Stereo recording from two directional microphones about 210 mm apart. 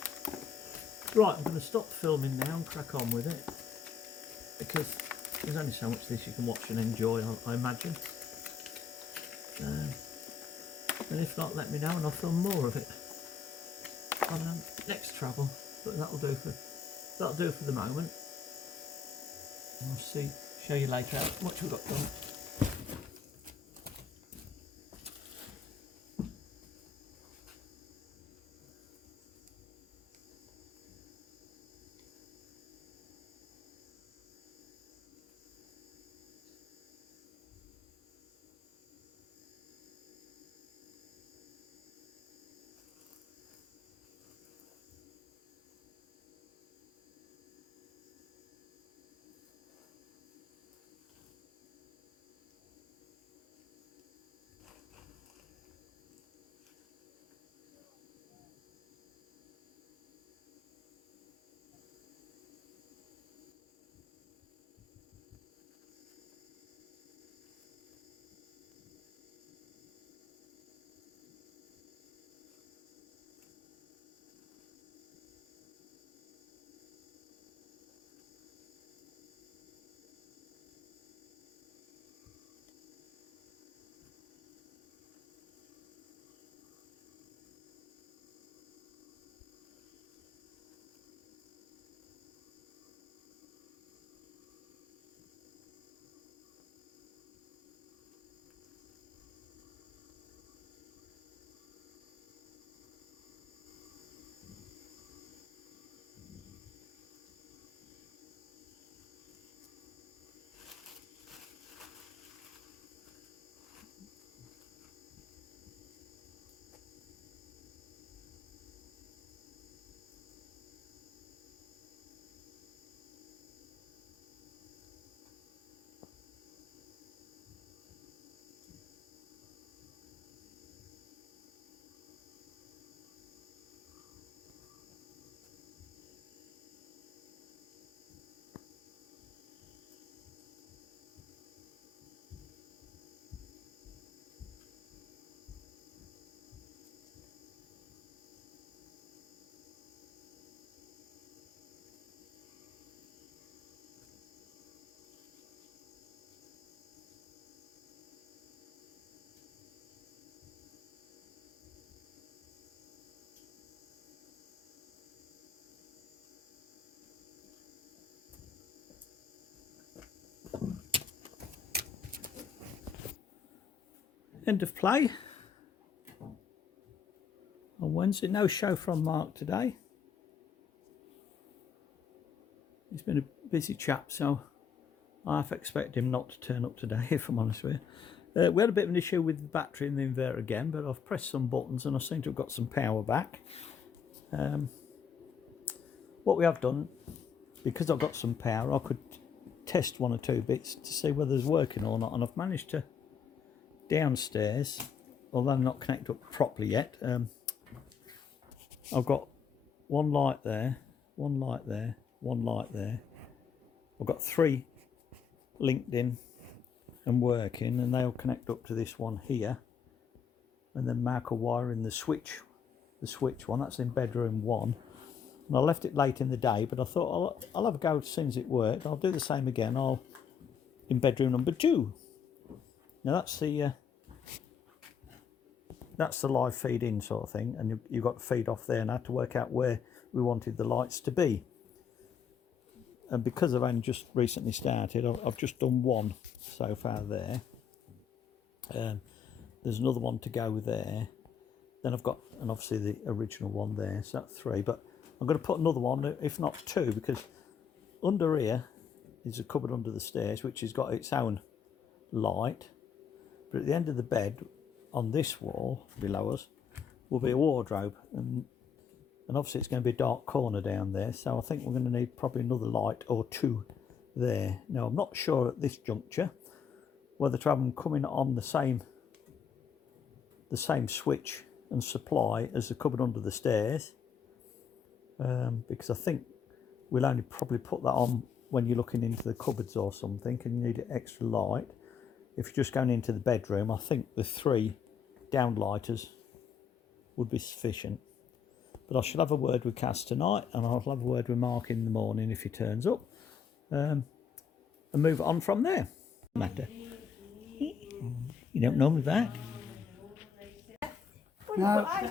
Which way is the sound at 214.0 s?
10° left (ahead or behind).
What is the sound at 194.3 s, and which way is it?
Speech, 5° left (ahead or behind).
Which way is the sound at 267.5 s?
15° left (ahead or behind).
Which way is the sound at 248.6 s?
20° left (ahead or behind).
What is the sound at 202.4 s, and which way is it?
Speech, 10° left (ahead or behind).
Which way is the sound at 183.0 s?
15° left (ahead or behind).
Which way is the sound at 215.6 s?
20° left (ahead or behind).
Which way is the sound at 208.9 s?
5° left (ahead or behind).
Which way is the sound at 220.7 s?
5° left (ahead or behind).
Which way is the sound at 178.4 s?
20° left (ahead or behind).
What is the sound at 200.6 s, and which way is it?
Speech, 15° left (ahead or behind).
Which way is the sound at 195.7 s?
10° left (ahead or behind).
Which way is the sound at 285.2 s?
10° left (ahead or behind).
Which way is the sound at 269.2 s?
15° left (ahead or behind).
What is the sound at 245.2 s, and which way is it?
Speech, 35° left (ahead or behind).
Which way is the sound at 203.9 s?
15° left (ahead or behind).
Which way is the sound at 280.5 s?
10° left (ahead or behind).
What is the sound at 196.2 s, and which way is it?
Speech, 5° left (ahead or behind).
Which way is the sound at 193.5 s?
30° left (ahead or behind).